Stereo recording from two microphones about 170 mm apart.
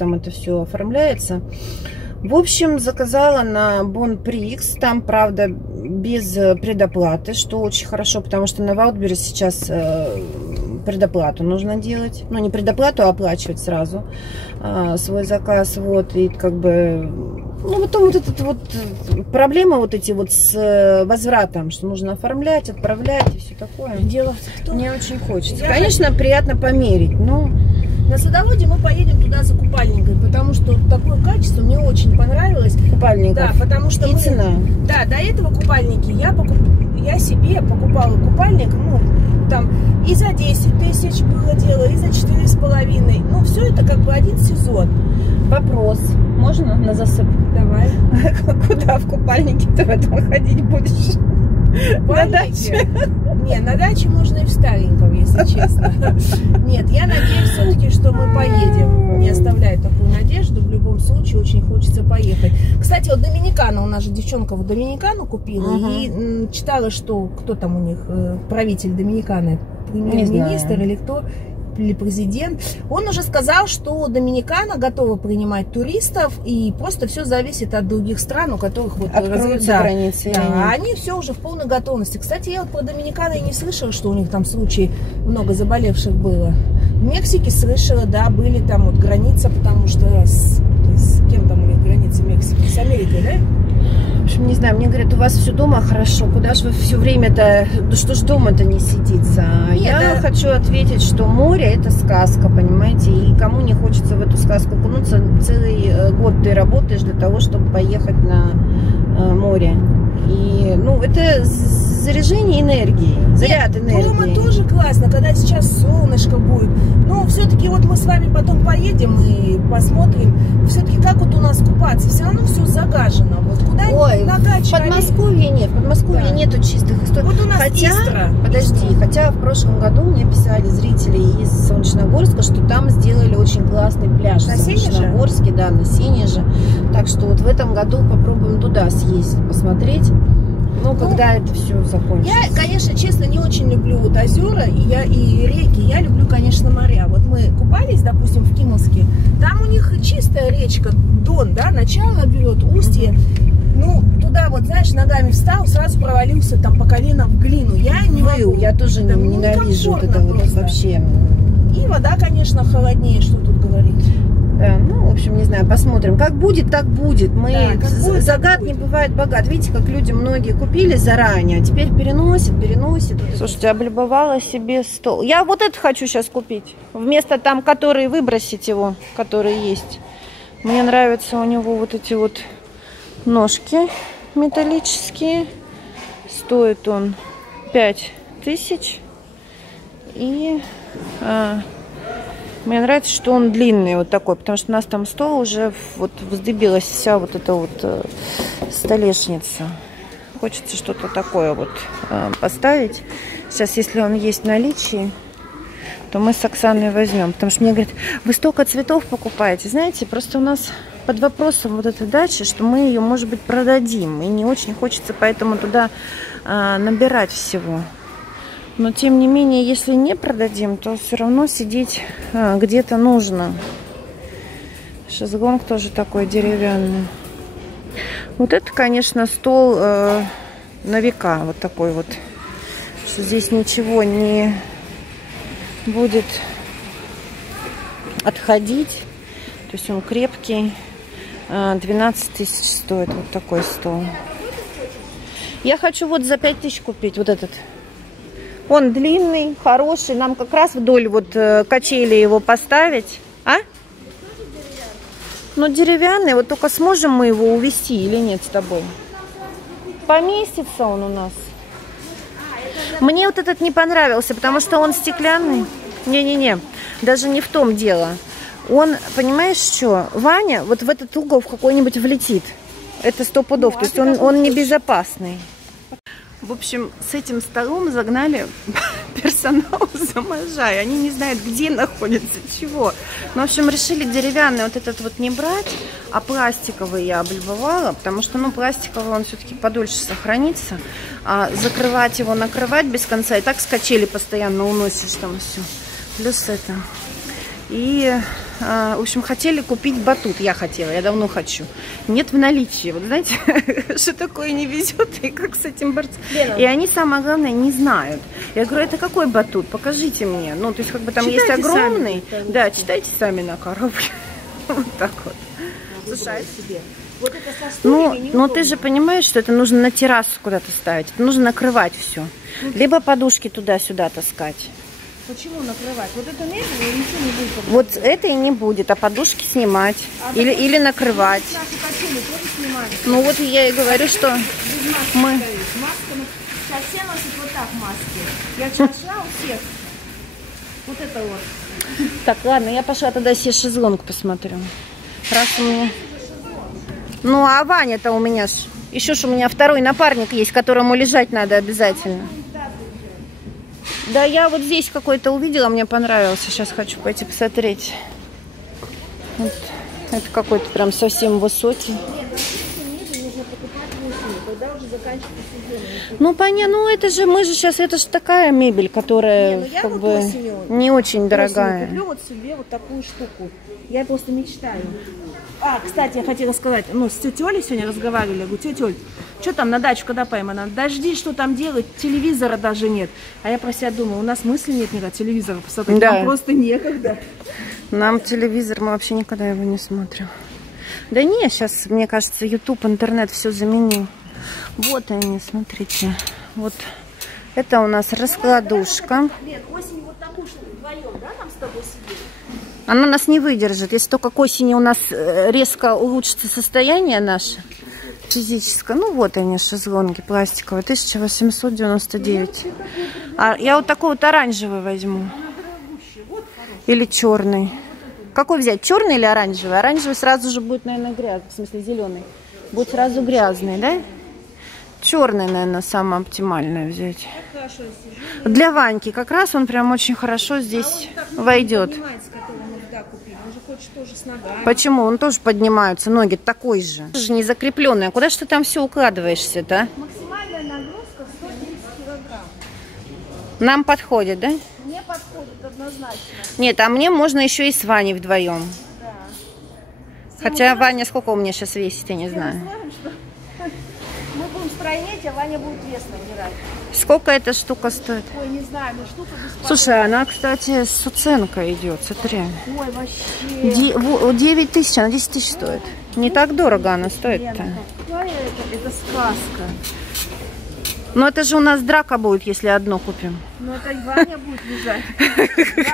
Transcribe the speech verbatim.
там это все оформляется. В общем, заказала на Bonprix, там, правда, без предоплаты, что очень хорошо, потому что на Wildberries сейчас э, предоплату нужно делать. Ну, не предоплату, а оплачивать сразу э, свой заказ. Вот, и как бы, ну, потом вот эта вот проблема вот эти вот с возвратом, что нужно оформлять, отправлять и все такое. Дело в том, мне очень хочется. Я Конечно, хочу... приятно померить, но... На садоводе мы поедем туда за купальниками, потому что такое качество мне очень понравилось. Купальников. Да, потому что и мы, цена. Да, до этого купальники я, покуп, я себе покупала купальник, ну, там и за десять тысяч было дело, и за четыре с половиной. Ну, все это как бы один сезон. Вопрос. Можно на засыпку? Давай. Куда в купальнике ты в этом ходить будешь? На даче? Не, на даче можно и в стареньком, если честно. Нет, я надеюсь все-таки, что мы поедем. Не оставляю такую надежду. В любом случае, очень хочется поехать. Кстати, вот Доминикана, у нас же девчонка в Доминикану купила. Угу. И читала, что кто там у них, правитель Доминиканы, премьер-министр или кто, или президент. Он уже сказал, что Доминикана готова принимать туристов, и просто все зависит от других стран, у которых вот откроются да, границы. Да, они все уже в полной готовности. Кстати, я вот про Доминикану и не слышала, что у них там случаи много заболевших было. В Мексике слышала, да, были там вот граница, потому что с, с кем там у них граница Мексики? С Америкой, да? В общем, не знаю, мне говорят, у вас все дома хорошо, куда же вы все время-то, что ж дома-то не сидится? Нет, я да. хочу ответить, что море это сказка, понимаете, и кому не хочется в эту сказку окунуться, целый год ты работаешь для того, чтобы поехать на э, море. И, ну, это заряжение энергии, заряд Нет, энергии. Дома тоже классно, когда сейчас солнышко будет. Но все-таки вот мы с вами потом поедем и посмотрим, все-таки как вот у нас купаться. Все равно все загажено. Вот куда Ой, на даче, в Подмосковье нет, в Подмосковье да. нету чистых историй. Вот у нас хотя, Истра. подожди, Истра. хотя в прошлом году мне писали зрители из Солнечногорска, что там сделали очень классный пляж. На в Солнечногорске, да, на Сенеже. Так что вот в этом году попробуем туда съездить, посмотреть. Ну, когда ну, это все закончится. Я, конечно, честно, не очень люблю вот озера и, я, и реки. Я люблю, конечно, моря. Вот мы купались, допустим, в Кимовске. Там у них чистая речка, Дон, да, начало берет, устье. Ну, туда вот, знаешь, ногами встал, сразу провалился там по колено в глину. Я не могу. Я тоже там, не, ненавижу вот это вот вообще. И вода, конечно, холоднее, что тут говорить. Да, ну, в общем, не знаю, посмотрим. Как будет, так будет. Мы да, будет, загад не бывает богат. Видите, как люди многие купили заранее, а теперь переносят, переносят. Слушайте, облюбовала себе стол. Я вот это хочу сейчас купить. Вместо там, который выбросить его, который есть. Мне нравятся у него вот эти вот ножки металлические. Стоит он пять тысяч. И... А, мне нравится, что он длинный вот такой, потому что у нас там стол уже вот вздыбилась вся вот эта вот э, столешница. Хочется что-то такое вот э, поставить. Сейчас, если он есть в наличии, то мы с Оксаной возьмем. Потому что мне говорят, вы столько цветов покупаете. Знаете, просто у нас под вопросом вот эта дача, что мы ее, может быть, продадим. И не очень хочется поэтому туда э, набирать всего. Но, тем не менее, если не продадим, то все равно сидеть а, где-то нужно. Шезлонг тоже такой деревянный. Вот это, конечно, стол э, на века. Вот такой вот. Что здесь ничего не будет отходить. То есть он крепкий. двенадцать тысяч стоит вот такой стол. Я хочу вот за пять тысяч купить вот этот. Он длинный, хороший. Нам как раз вдоль вот качели его поставить. А? Ну, деревянный. Вот только сможем мы его увезти или нет с тобой? Поместится он у нас. Мне вот этот не понравился, потому что он стеклянный. Не-не-не, даже не в том дело. Он, понимаешь, что? Ваня вот в этот угол в какой-нибудь влетит. Это сто пудов. Ну, то есть он, он небезопасный. В общем, с этим столом загнали персонал за Можай. Они не знают, где находится, чего. Ну, в общем, решили деревянный вот этот вот не брать, а пластиковый я облюбовала, потому что, ну, пластиковый он все-таки подольше сохранится. А закрывать его, накрывать без конца, и так с качели постоянно уносишь там все. Плюс это. И, в общем, хотели купить батут. Я хотела, я давно хочу. Нет в наличии. Вот знаете, что такое не везет, и как с этим бороться. И они, самое главное, не знают. Я говорю, это какой батут? Покажите мне. Ну, то есть, как бы там читайте есть огромный. Сами, да, читайте сами на коробке. Вот так вот. Слушай, себе. Вот это со ну, но ты же понимаешь, что это нужно на террасу куда-то ставить. Это нужно накрывать все. Либо подушки туда-сюда таскать. Почему накрывать? Вот это мебель ничего не будет. Вот это и не будет, а подушки снимать. А или, или накрывать. Наши качели тоже снимают. Ну вот я и говорю, что мы... Маска, сейчас все носят вот так маски. Я вчера шла у всех. Вот это вот. Так, ладно, я пошла тогда себе шезлонг посмотрю. Раз у меня... Ну, а Ваня-то у меня ж... Еще ж у меня второй напарник есть, которому лежать надо обязательно. Да, я вот здесь какой-то увидела, мне понравился. Сейчас хочу пойти посмотреть. Вот. Это какой-то прям совсем высокий. Ну, понятно, ну это же, мы же сейчас, это же такая мебель, которая не, ну, как вот бы осенью, не очень дорогая. Куплю вот себе вот такую штуку. Я просто мечтаю. А, кстати, я хотела сказать, ну, с тетей Олей сегодня разговаривали. Я говорю, тетя Оль, что там на дачу, когда поймана? Дожди, что там делать? Телевизора даже нет. А я про себя думаю, у нас мысли нет никогда телевизора посмотреть. Да. Нам просто некогда. Нам телевизор, мы вообще никогда его не смотрим. Да не, сейчас, мне кажется, YouTube, интернет все заменил. Вот они, смотрите. Вот это у нас раскладушка. Лен, осенью вот такую, что вдвоем, да, там с тобой сидели? Она нас не выдержит. Если только к осени у нас резко улучшится состояние наше физическое. Ну вот они, шезлонги пластиковые. тысяча восемьсот девяносто девять. А я вот такой вот оранжевый возьму. Или черный. Какой взять? Черный или оранжевый? Оранжевый сразу же будет, наверное, грязный. В смысле зеленый. Будет сразу грязный, да? Черный, наверное, самое оптимальное взять. Для Ваньки как раз он прям очень хорошо здесь а войдет. Почему? Он тоже поднимаются, ноги такой же. Это же не закрепленный. А куда же ты там все укладываешься-то? Максимальная нагрузка сто тридцать килограмм. Нам подходит, да? Мне подходит однозначно. Нет, а мне можно еще и с Ваней вдвоем. Да. Хотя Ваня сколько у меня сейчас весит, я не знаю. Мы будем стройнеть, а Ваня будет вес набирать. Сколько эта штука стоит? Ой, не знаю, но штука бесплатная. Слушай, она, кстати, с уценкой идет, смотри. Ой, вообще. девять тысяч, она десять тысяч стоит. Не так дорого она стоит-то. Какая это? Это сказка. Но это же у нас драка будет, если одно купим. Ну это Ваня будет лежать.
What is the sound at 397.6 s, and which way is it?
Speech, 15° left (ahead or behind).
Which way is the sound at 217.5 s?
Centre (ahead or behind).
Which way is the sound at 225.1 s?
15° left (ahead or behind).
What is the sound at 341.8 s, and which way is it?
Speech, 25° left (ahead or behind).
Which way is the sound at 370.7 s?
20° left (ahead or behind).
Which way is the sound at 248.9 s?
15° right (ahead or behind).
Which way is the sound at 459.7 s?
20° left (ahead or behind).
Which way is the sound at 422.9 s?
30° left (ahead or behind).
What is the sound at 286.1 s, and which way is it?
A woman's voice, 5° left (ahead or behind).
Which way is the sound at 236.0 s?
20° left (ahead or behind).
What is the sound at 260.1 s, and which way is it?
A woman's voice, 30° left (ahead or behind).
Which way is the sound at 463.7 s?
25° left (ahead or behind).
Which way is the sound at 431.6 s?
10° left (ahead or behind).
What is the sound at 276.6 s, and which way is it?
Speech, centre (ahead or behind).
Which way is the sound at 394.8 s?
20° left (ahead or behind).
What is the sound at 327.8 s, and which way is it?
Speech, 15° left (ahead or behind).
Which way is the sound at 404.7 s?
10° left (ahead or behind).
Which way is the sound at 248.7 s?
Centre (ahead or behind).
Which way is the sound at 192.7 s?
5° right (ahead or behind).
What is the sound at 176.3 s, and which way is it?
Speech, 10° right (ahead or behind).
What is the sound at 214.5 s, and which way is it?
Speech, 10° left (ahead or behind).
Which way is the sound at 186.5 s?
10° left (ahead or behind).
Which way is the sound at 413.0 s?
5° left (ahead or behind).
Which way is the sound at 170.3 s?
Centre (ahead or behind).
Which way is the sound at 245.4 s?
30° left (ahead or behind).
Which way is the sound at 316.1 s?
10° left (ahead or behind).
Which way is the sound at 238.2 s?
30° left (ahead or behind).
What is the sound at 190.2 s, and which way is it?
Speech, 5° left (ahead or behind).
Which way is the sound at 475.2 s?
10° left (ahead or behind).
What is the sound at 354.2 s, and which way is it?
Speech, 40° left (ahead or behind).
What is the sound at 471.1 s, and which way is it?
Speech, 5° left (ahead or behind).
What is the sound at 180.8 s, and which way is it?
Speech, 5° left (ahead or behind).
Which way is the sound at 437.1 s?
5° left (ahead or behind).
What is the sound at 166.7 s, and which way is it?
Speech, centre (ahead or behind).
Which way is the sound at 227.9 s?
5° left (ahead or behind).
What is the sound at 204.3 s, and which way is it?
Speech, 10° right (ahead or behind).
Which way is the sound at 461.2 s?
10° left (ahead or behind).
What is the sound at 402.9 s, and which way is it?
Speech, 5° left (ahead or behind).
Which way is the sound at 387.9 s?
15° left (ahead or behind).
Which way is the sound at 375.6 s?
35° left (ahead or behind).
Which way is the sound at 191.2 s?
Centre (ahead or behind).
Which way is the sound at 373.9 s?
90° left.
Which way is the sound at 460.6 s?
25° left (ahead or behind).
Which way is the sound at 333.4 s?
25° left (ahead or behind).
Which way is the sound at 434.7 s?
15° left (ahead or behind).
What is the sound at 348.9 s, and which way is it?
Speech, centre (ahead or behind).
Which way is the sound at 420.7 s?
40° left (ahead or behind).